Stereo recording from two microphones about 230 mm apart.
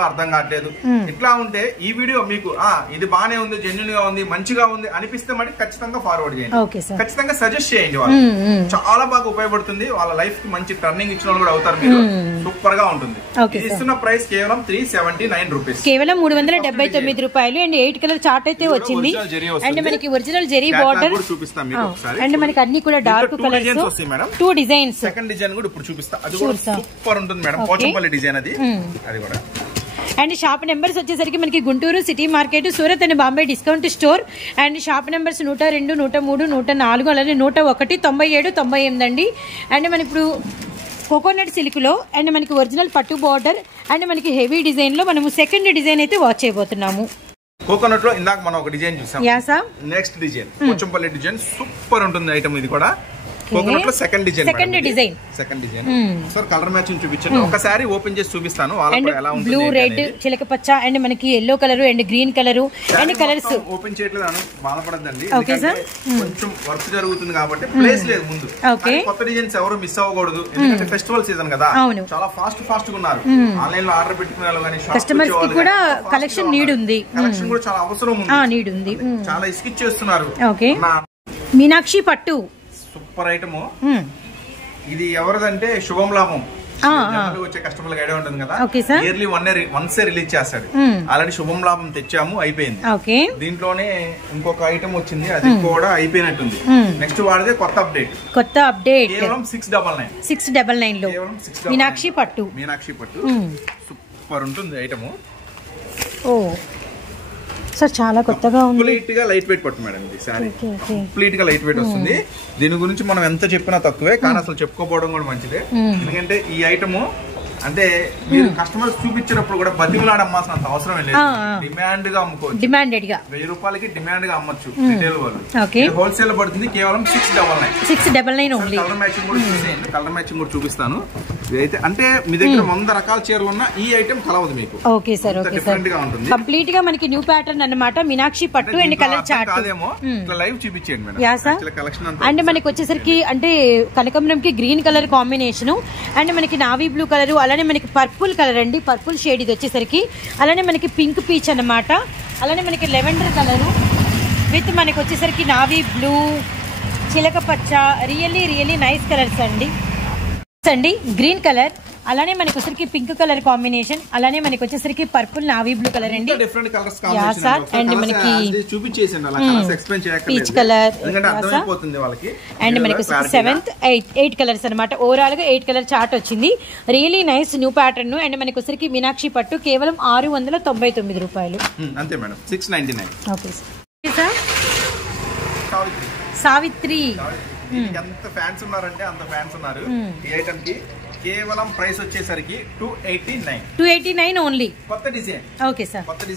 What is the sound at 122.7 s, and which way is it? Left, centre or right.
Speech, centre.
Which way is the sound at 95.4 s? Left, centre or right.
Centre.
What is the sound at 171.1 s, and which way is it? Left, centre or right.
Speech, centre.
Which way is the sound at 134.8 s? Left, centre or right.
Centre.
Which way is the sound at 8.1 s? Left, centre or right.
Centre.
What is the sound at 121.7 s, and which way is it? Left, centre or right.
A man's voice, centre.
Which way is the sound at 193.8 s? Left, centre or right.
Centre.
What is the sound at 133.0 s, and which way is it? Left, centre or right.
A man's voice, left.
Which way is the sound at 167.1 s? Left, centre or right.
Centre.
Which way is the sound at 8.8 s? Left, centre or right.
Centre.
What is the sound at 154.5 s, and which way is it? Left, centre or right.
A woman's voice, centre.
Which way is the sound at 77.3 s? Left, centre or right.
Centre.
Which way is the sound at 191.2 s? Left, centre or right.
Centre.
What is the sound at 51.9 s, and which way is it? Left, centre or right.
A woman's voice, centre.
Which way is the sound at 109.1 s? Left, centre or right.
Centre.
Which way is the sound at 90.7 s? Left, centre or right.
Centre.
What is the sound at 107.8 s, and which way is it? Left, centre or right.
Speech, centre.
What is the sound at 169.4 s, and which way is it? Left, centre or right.
A woman's voice, centre.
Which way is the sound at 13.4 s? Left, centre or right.
Centre.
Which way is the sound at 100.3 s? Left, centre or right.
Centre.